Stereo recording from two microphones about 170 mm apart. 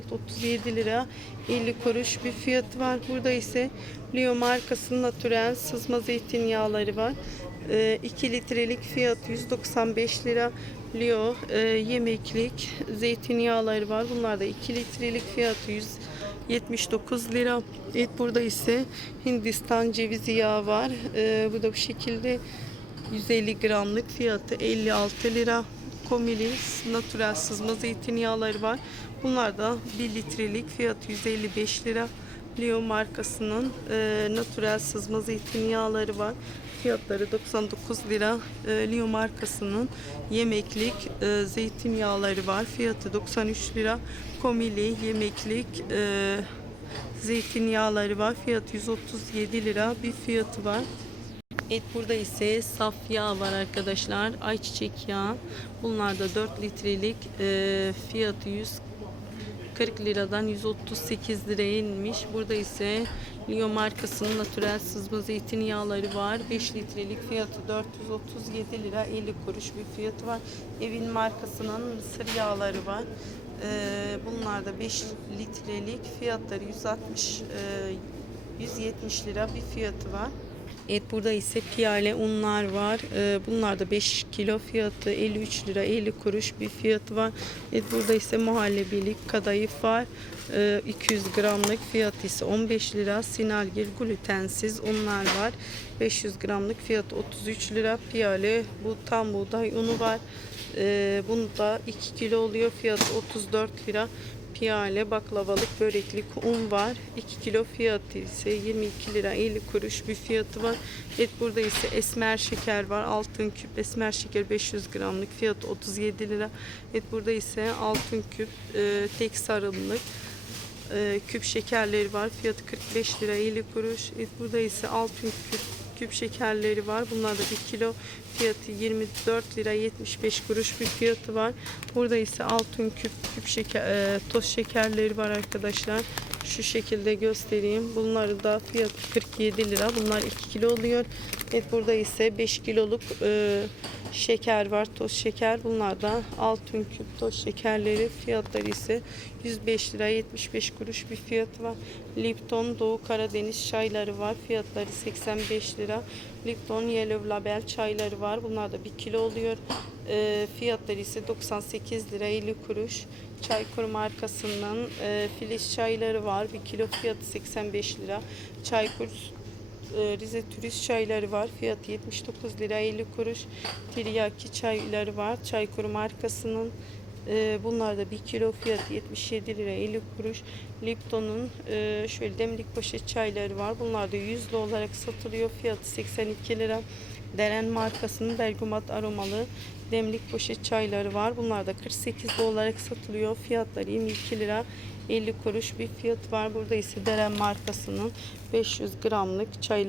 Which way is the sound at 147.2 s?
30° left (ahead or behind).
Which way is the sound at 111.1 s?
5° right (ahead or behind).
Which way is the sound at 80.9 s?
15° left (ahead or behind).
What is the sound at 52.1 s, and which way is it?
Speech, 10° left (ahead or behind).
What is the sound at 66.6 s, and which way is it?
Speech, 10° right (ahead or behind).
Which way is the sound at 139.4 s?
5° left (ahead or behind).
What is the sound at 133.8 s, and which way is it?
Speech, centre (ahead or behind).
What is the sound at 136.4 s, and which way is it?
Speech, centre (ahead or behind).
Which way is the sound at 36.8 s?
Centre (ahead or behind).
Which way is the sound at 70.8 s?
5° right (ahead or behind).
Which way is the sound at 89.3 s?
Centre (ahead or behind).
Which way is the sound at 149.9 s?
10° left (ahead or behind).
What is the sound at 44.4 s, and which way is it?
Speech, 10° left (ahead or behind).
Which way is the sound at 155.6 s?
5° left (ahead or behind).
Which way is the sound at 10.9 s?
Centre (ahead or behind).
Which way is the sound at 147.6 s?
Centre (ahead or behind).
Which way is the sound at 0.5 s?
5° left (ahead or behind).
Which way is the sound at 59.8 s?
15° left (ahead or behind).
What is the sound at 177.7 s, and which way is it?
Speech, 10° left (ahead or behind).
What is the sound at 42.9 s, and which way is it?
Speech, 5° left (ahead or behind).